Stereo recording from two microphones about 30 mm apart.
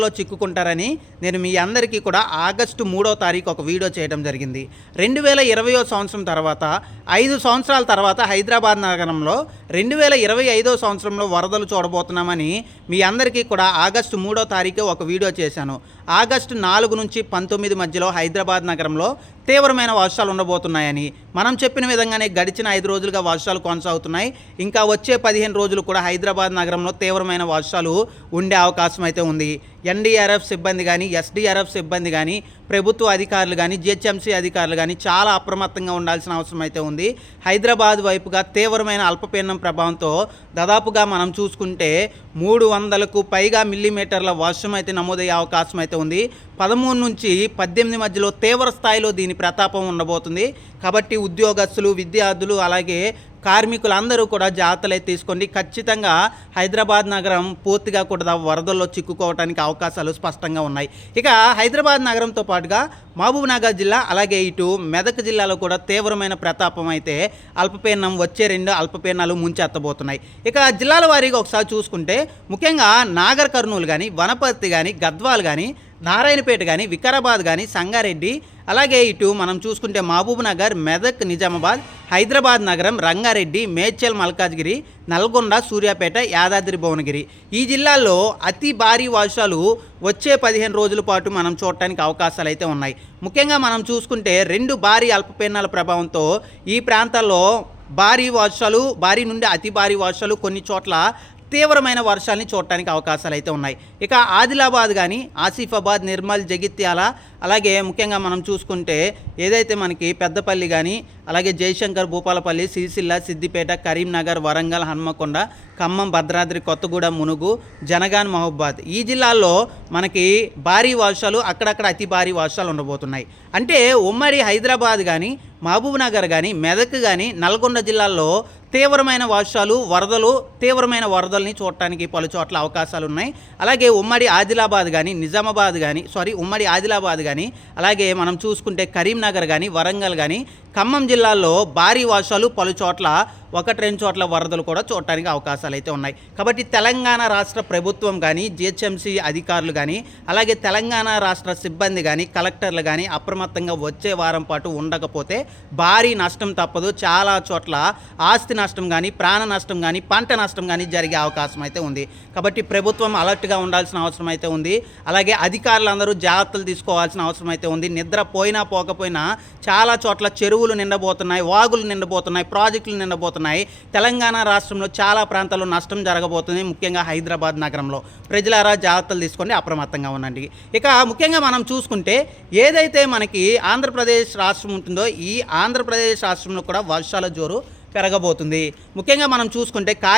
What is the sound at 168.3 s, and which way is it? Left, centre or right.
A man's voice, right.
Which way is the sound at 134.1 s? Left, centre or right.
Right.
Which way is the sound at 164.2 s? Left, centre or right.
Right.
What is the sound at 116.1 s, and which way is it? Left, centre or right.
A man's voice, right.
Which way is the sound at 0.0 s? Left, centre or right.
Right.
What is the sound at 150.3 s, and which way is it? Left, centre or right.
A man's voice, right.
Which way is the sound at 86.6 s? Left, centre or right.
Right.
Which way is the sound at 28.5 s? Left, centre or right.
Right.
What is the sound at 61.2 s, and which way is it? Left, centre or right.
A man's voice, right.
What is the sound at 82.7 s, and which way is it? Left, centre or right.
Speech, right.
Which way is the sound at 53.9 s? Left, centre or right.
Right.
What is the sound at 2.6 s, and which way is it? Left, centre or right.
Speech, right.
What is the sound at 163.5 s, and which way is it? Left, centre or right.
Speech, right.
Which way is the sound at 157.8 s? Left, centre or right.
Right.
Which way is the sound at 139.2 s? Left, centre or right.
Right.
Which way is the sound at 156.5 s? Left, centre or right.
Right.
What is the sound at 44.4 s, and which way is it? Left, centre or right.
Speech, centre.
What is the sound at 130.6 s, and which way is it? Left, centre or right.
A man's voice, right.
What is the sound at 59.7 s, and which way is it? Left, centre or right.
A man's voice, right.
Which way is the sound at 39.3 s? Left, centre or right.
Right.